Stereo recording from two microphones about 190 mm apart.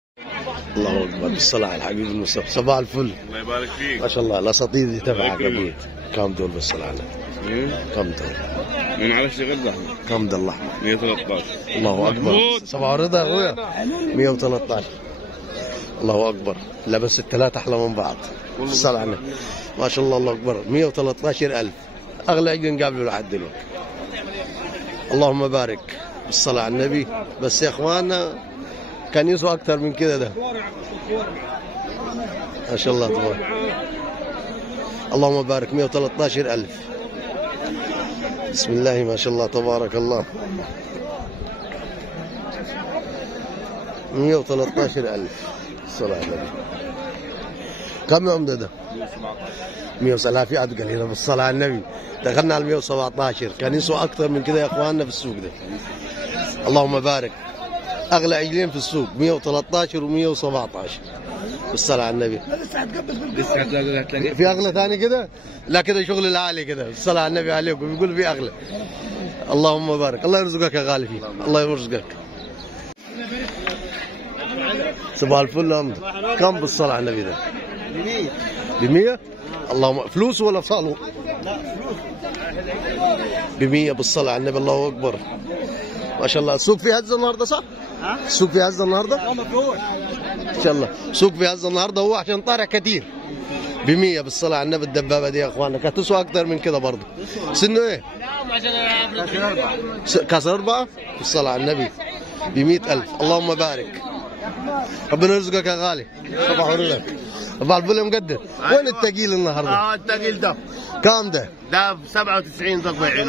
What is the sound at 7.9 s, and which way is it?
Speech, 20° left (ahead or behind).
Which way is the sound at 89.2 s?
65° left (ahead or behind).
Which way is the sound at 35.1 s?
5° right (ahead or behind).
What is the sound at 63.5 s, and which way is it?
A man's voice, 60° right (ahead or behind).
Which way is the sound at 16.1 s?
10° left (ahead or behind).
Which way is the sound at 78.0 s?
35° right (ahead or behind).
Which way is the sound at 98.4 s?
60° left (ahead or behind).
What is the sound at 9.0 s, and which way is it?
A man's voice, 55° left (ahead or behind).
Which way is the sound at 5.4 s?
30° left (ahead or behind).